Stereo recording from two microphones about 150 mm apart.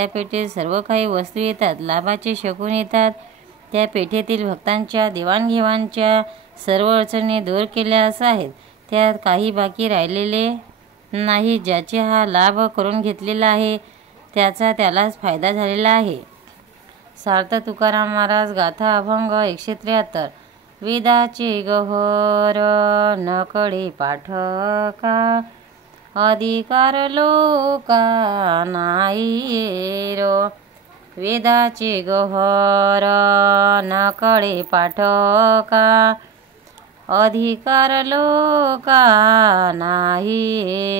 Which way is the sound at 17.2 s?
25° right (ahead or behind).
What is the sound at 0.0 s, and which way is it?
A woman's voice, 45° right (ahead or behind).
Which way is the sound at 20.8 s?
30° right (ahead or behind).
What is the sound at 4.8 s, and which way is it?
A woman's voice, 30° right (ahead or behind).